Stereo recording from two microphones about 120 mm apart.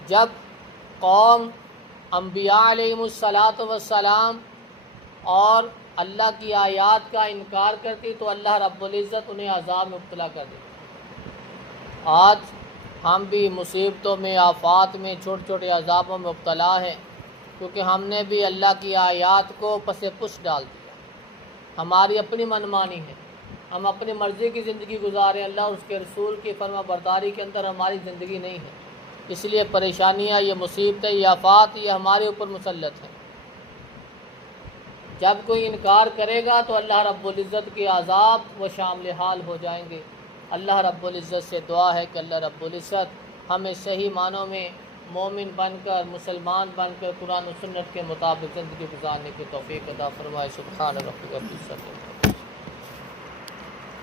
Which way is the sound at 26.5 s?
50° left (ahead or behind).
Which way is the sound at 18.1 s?
45° left (ahead or behind).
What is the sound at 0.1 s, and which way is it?
A man's voice, 50° left (ahead or behind).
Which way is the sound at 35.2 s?
50° left (ahead or behind).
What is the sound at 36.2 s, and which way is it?
A man's voice, 70° left (ahead or behind).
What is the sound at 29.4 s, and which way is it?
Speech, 55° left (ahead or behind).